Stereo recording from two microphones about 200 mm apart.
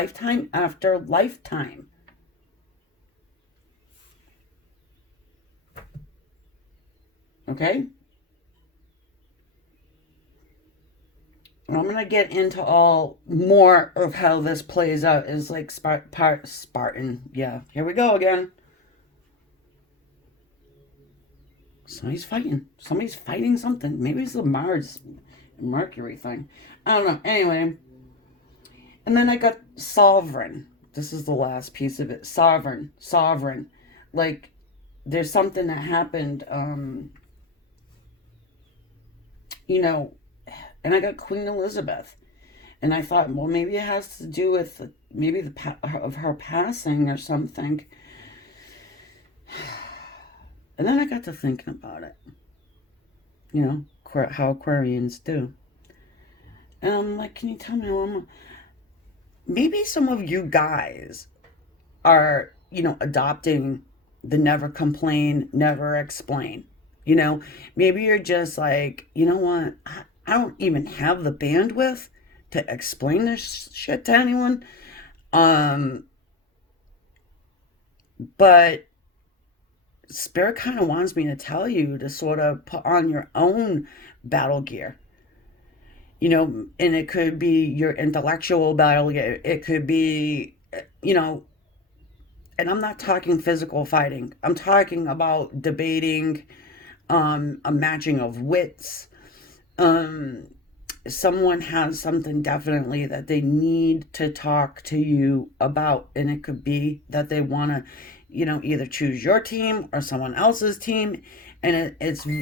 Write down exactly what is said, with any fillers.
lifetime after lifetime. Okay? I'm going to get into all more of how this plays out is like Spart part Spartan. Yeah, here we go again. Somebody's fighting. Somebody's fighting something. Maybe it's the Mars Mercury thing. I don't know. Anyway. And then I got sovereign. This is the last piece of it. Sovereign. Sovereign. Like, there's something that happened, um, you know, and I got Queen Elizabeth. And I thought, well, maybe it has to do with maybe the pa of her passing or something. And then I got to thinking about it. You know, how Aquarians do. And I'm like, can you tell me how I'm... Maybe some of you guys are, you know, adopting the never complain, never explain. You know, maybe you're just like, you know what? I, I don't even have the bandwidth to explain this shit to anyone. Um, but Spirit kind of wants me to tell you to sort of put on your own battle gear. You know, and it could be your intellectual battle. It could be, you know, and I'm not talking physical fighting. I'm talking about debating, um, a matching of wits. Um, someone has something definitely that they need to talk to you about. And it could be that they want to, you know, either choose your team or someone else's team. And it, it's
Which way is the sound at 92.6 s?
45° left (ahead or behind).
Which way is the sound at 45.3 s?
50° left (ahead or behind).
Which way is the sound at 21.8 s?
50° left (ahead or behind).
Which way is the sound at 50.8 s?
55° left (ahead or behind).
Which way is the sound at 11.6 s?
55° left (ahead or behind).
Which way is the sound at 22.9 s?
55° left (ahead or behind).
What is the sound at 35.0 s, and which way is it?
A woman's voice, 50° left (ahead or behind).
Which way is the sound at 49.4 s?
55° left (ahead or behind).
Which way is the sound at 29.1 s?
50° left (ahead or behind).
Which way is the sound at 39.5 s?
50° left (ahead or behind).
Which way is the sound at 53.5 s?
50° left (ahead or behind).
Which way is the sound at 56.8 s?
60° left (ahead or behind).